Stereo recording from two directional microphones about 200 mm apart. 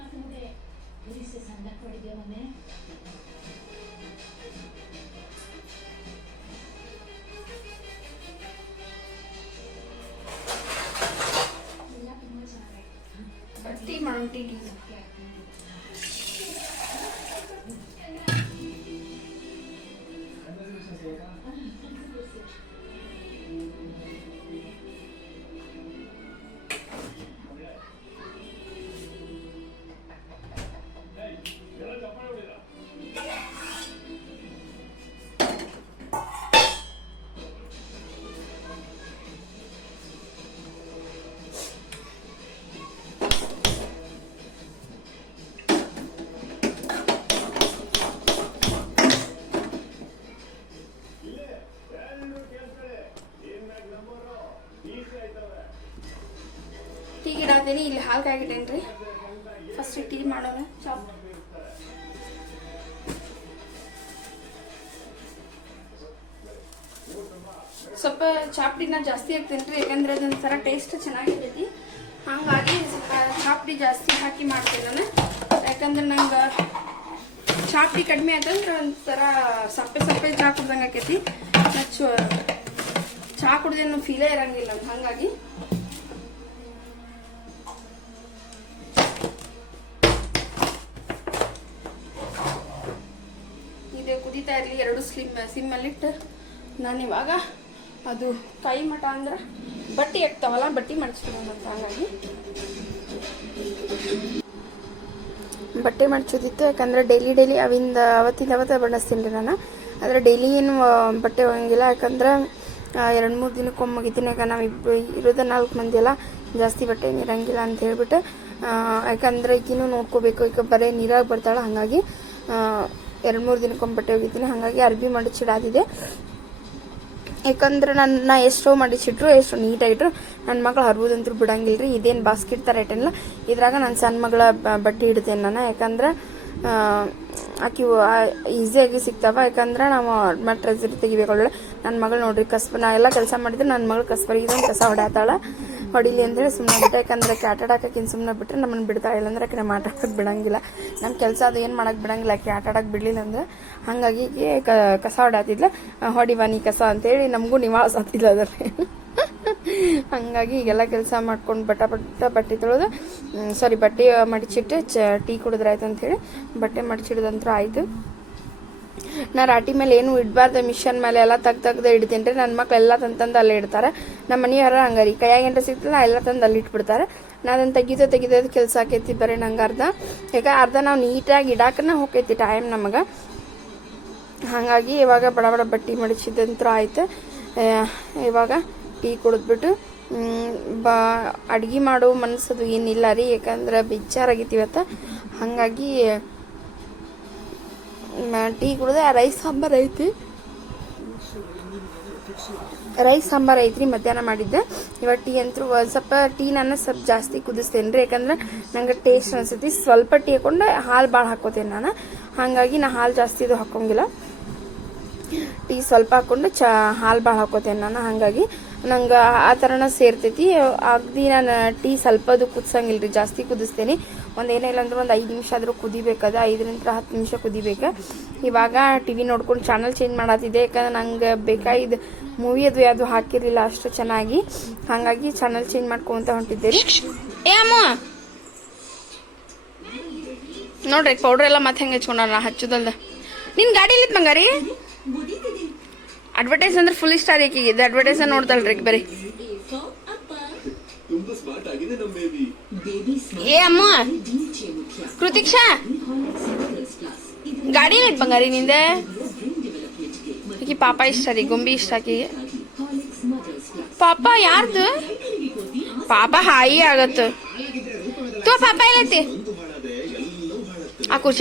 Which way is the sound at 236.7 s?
30° left (ahead or behind).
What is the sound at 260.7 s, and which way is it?
A woman's voice, 20° left (ahead or behind).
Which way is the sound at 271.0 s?
20° left (ahead or behind).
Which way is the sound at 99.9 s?
30° left (ahead or behind).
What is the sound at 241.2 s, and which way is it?
A woman's voice, 20° left (ahead or behind).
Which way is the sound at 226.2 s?
10° right (ahead or behind).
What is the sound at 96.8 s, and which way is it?
A woman's voice, 35° left (ahead or behind).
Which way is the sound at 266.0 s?
15° left (ahead or behind).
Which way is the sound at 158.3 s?
10° right (ahead or behind).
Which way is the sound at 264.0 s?
20° left (ahead or behind).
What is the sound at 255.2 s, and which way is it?
A woman's voice, 20° left (ahead or behind).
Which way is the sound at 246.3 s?
10° left (ahead or behind).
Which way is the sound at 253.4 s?
15° left (ahead or behind).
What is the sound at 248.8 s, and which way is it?
A woman's voice, 15° left (ahead or behind).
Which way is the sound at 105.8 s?
20° right (ahead or behind).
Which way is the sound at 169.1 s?
5° right (ahead or behind).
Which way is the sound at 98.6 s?
30° left (ahead or behind).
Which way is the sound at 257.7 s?
20° left (ahead or behind).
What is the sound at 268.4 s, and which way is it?
A woman's voice, 20° left (ahead or behind).